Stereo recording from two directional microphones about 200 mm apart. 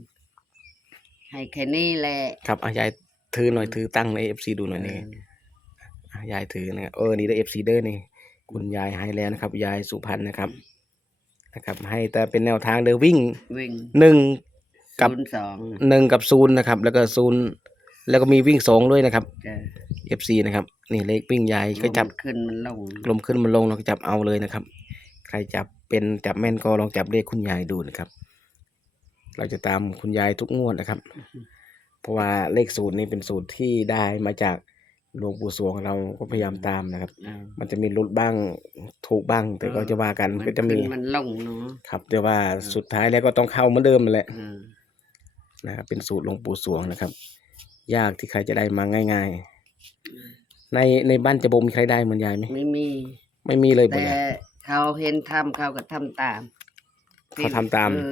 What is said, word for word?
ให้แค่นี้แหละครับยายถือหน่อยถือตั้งใน เอฟ ซี ดูหน่อยนี่ยายถือนะเออนี่ได้ เอฟ ซี เด้อนี่คุณยายให้แล้วนะครับยายสุพรรณนะครับนะครับให้แต่เป็นแนวทางเดินวิ่งวิ่งหนึ่งกับหนึ่งกับศูนย์นะครับแล้วก็ศูนย์แล้วก็มีวิ่งสองด้วยนะครับ เอฟ ซี นะครับนี่เลขวิ่งยายก็จับขึ้นมันลงกลมขึ้นมันลงเราก็จับเอาเลยนะครับใครจับเป็นจับแม่นก็ลองจับเลขคุณยายดูนะครับเราจะตามคุณยายทุกงวดนะครับเพราะว่าเลขสูตรนี้เป็นสูตรที่ได้มาจากหลวงปู่สวงเราก็พยายามตามนะครับมันจะมีหลุดบ้างถูกบ้างแต่ก็จะว่ากันก็จะมีมันลงเนาะครับแต่ว่าสุดท้ายแล้วก็ต้องเข้าเหมือนเดิมแหละนะครับเป็นสูตรหลวงปู่สวงนะครับยากที่ใครจะได้มาง่ายๆในในบ้านจะบ่มีใครได้เหมือนยายไหมไม่มีไม่มีเลยแต่เขาเห็นทำเขาก็ทำตามเขาทำตาม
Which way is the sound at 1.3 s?
10° right (ahead or behind).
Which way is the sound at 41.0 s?
10° right (ahead or behind).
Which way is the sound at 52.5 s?
25° right (ahead or behind).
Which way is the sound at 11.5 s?
10° left (ahead or behind).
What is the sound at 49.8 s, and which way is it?
Whispering, 20° right (ahead or behind).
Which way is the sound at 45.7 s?
30° left (ahead or behind).